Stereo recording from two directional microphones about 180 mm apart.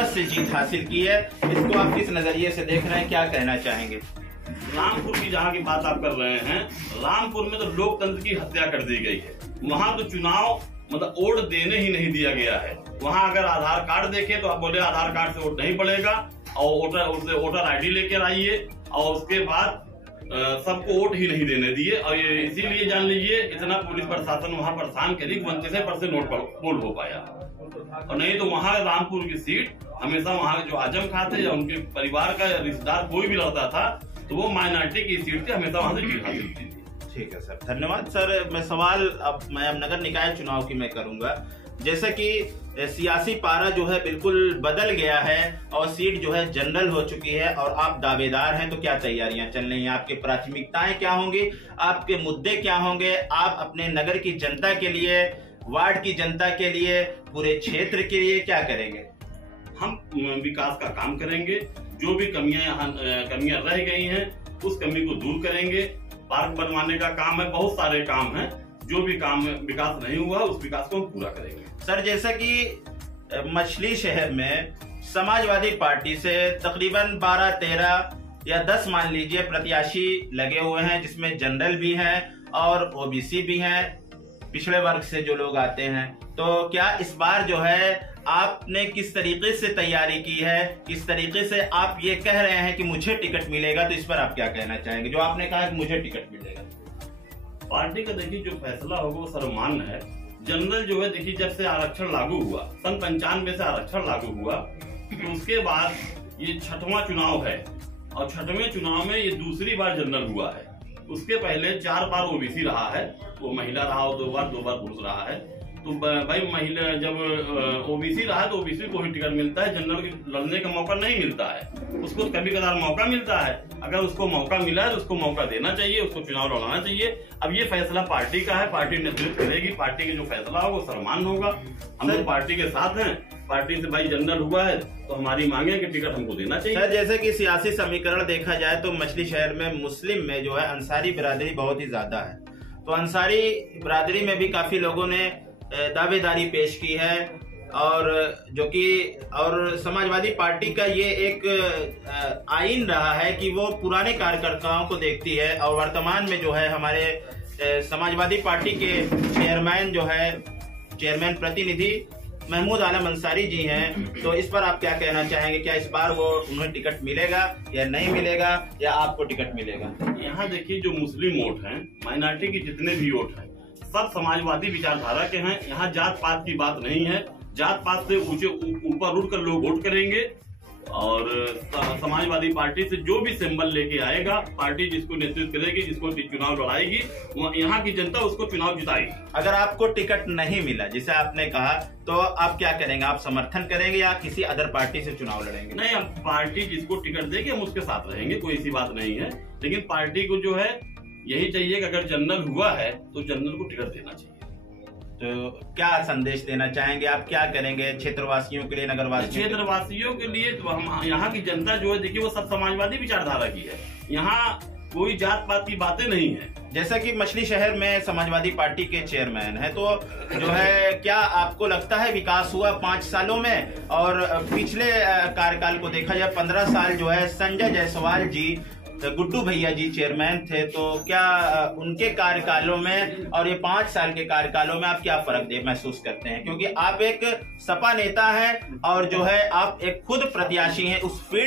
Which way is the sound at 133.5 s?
20° left (ahead or behind).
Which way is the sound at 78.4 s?
5° right (ahead or behind).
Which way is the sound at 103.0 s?
15° left (ahead or behind).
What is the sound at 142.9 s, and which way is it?
A man's voice, centre (ahead or behind).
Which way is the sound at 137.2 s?
Centre (ahead or behind).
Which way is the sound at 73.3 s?
10° right (ahead or behind).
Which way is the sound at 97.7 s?
20° left (ahead or behind).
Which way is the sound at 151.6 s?
Centre (ahead or behind).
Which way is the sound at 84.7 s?
Centre (ahead or behind).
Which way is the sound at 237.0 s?
5° right (ahead or behind).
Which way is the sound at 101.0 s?
15° left (ahead or behind).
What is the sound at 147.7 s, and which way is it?
A man's voice, 5° right (ahead or behind).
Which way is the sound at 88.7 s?
5° right (ahead or behind).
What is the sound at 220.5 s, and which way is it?
Speech, centre (ahead or behind).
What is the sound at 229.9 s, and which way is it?
A man's voice, 5° right (ahead or behind).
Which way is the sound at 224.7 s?
15° right (ahead or behind).